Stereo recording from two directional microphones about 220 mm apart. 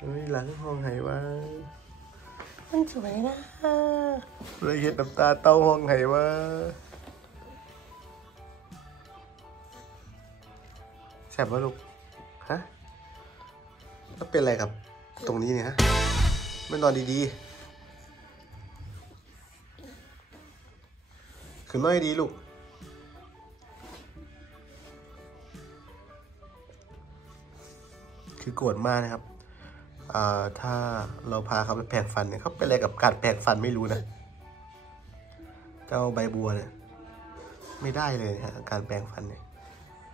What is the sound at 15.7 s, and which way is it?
Music, centre (ahead or behind).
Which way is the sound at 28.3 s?
5° left (ahead or behind).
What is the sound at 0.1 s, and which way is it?
Speech, 10° left (ahead or behind).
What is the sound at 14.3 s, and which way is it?
Speech, 15° left (ahead or behind).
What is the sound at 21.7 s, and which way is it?
Speech, 15° left (ahead or behind).